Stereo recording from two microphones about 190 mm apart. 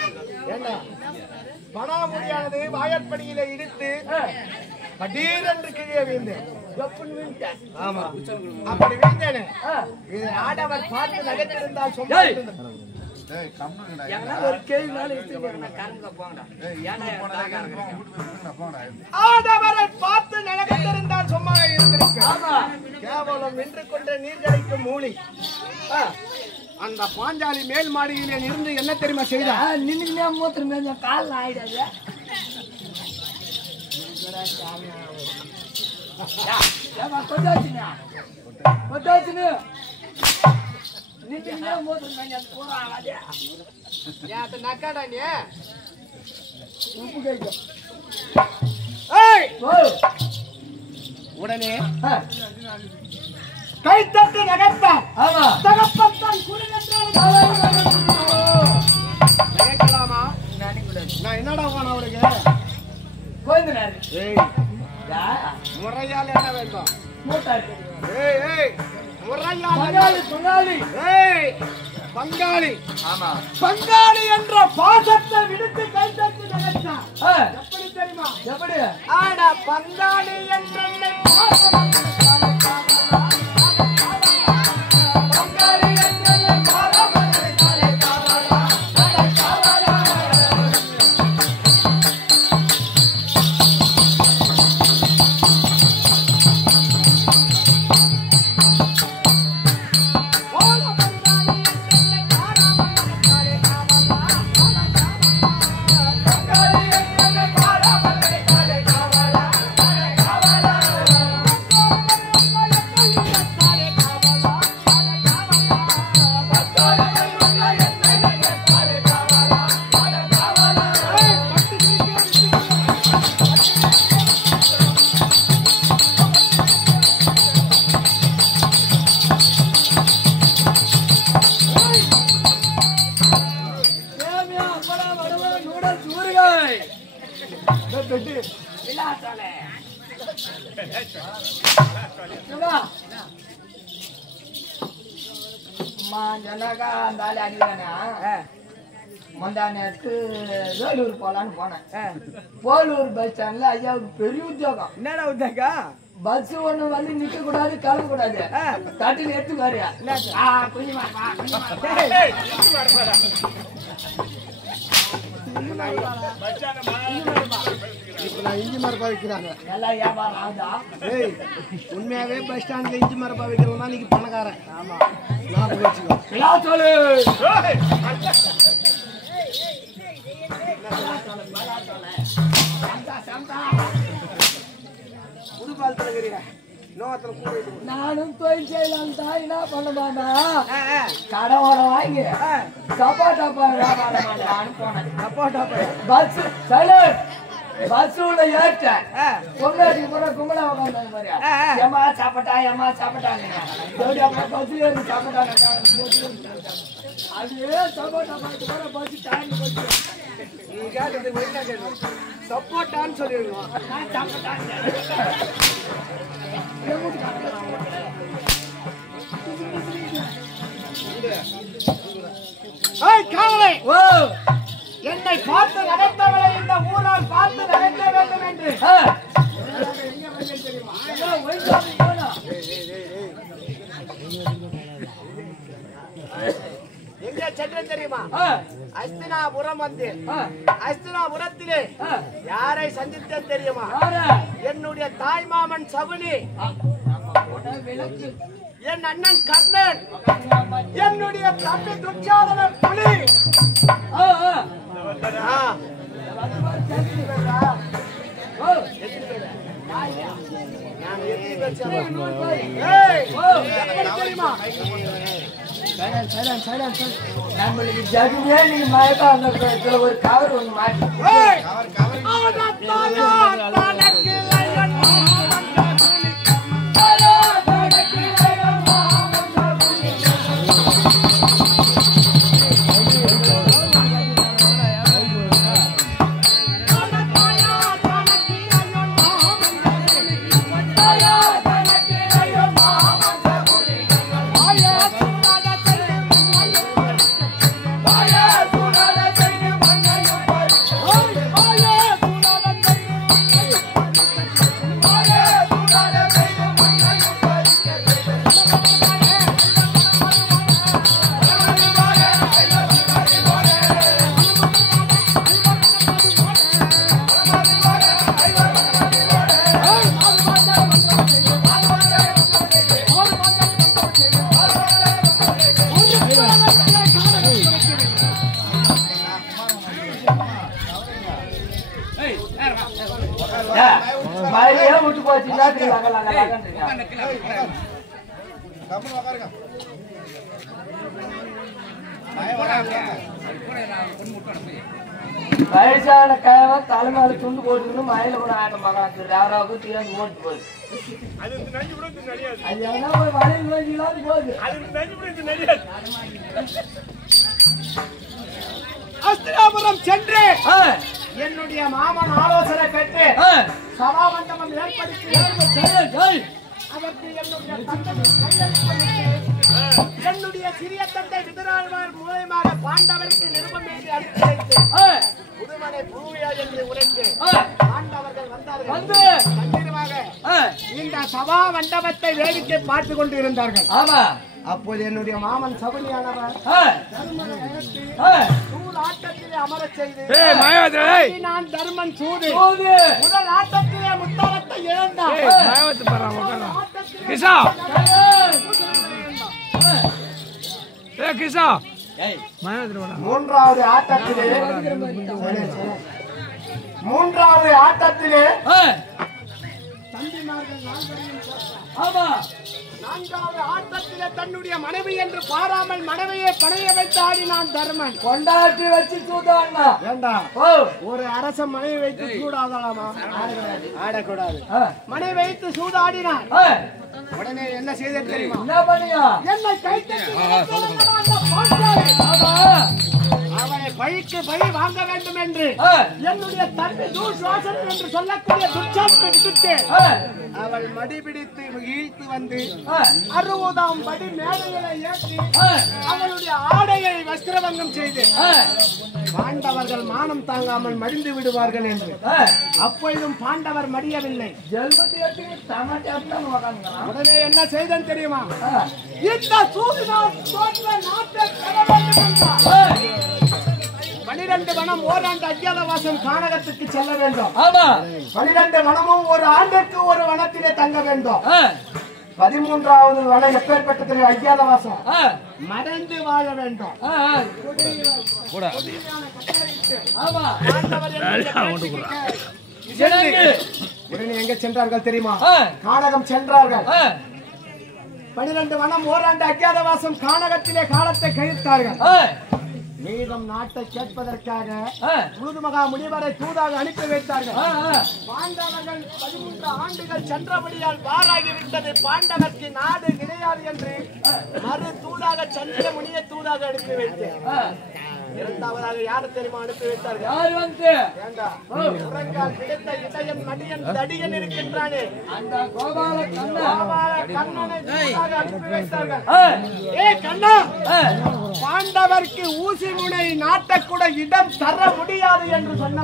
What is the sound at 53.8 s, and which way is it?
A woman's voice, 5° left (ahead or behind).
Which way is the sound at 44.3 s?
5° right (ahead or behind).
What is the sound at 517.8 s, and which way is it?
Speech, 65° left (ahead or behind).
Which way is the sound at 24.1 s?
5° left (ahead or behind).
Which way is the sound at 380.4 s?
15° left (ahead or behind).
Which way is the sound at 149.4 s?
15° left (ahead or behind).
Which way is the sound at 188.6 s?
15° left (ahead or behind).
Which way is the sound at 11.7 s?
10° left (ahead or behind).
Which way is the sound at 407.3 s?
15° left (ahead or behind).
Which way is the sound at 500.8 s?
5° left (ahead or behind).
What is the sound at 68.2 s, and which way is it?
Speech, centre (ahead or behind).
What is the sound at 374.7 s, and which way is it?
Speech, 5° left (ahead or behind).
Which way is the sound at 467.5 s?
25° left (ahead or behind).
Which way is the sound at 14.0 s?
15° left (ahead or behind).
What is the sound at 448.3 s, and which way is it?
Speech, 25° left (ahead or behind).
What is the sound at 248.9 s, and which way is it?
Speech, 5° left (ahead or behind).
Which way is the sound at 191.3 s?
15° left (ahead or behind).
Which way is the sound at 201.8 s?
15° left (ahead or behind).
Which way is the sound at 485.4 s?
20° left (ahead or behind).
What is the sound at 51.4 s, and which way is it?
Speech, centre (ahead or behind).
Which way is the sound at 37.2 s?
20° left (ahead or behind).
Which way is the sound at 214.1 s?
10° left (ahead or behind).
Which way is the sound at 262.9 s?
5° left (ahead or behind).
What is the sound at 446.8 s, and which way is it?
Speech, centre (ahead or behind).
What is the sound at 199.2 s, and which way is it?
A woman's voice, 10° right (ahead or behind).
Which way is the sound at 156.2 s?
15° left (ahead or behind).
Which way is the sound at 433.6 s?
Centre (ahead or behind).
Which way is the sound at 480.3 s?
15° left (ahead or behind).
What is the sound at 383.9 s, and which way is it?
Speech, 20° left (ahead or behind).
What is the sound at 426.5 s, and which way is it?
Speech, 20° left (ahead or behind).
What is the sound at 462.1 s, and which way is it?
Speech, 10° left (ahead or behind).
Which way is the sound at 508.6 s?
5° left (ahead or behind).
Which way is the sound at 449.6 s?
10° left (ahead or behind).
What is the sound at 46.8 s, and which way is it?
Speech, 25° left (ahead or behind).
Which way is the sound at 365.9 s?
25° left (ahead or behind).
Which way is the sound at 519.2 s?
15° left (ahead or behind).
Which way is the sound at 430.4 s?
55° left (ahead or behind).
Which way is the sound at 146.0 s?
15° left (ahead or behind).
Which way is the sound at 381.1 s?
5° left (ahead or behind).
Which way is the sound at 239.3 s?
5° left (ahead or behind).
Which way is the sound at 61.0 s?
Centre (ahead or behind).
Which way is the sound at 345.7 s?
20° left (ahead or behind).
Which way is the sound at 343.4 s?
60° left (ahead or behind).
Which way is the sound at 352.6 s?
15° left (ahead or behind).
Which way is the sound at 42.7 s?
10° left (ahead or behind).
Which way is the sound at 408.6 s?
25° left (ahead or behind).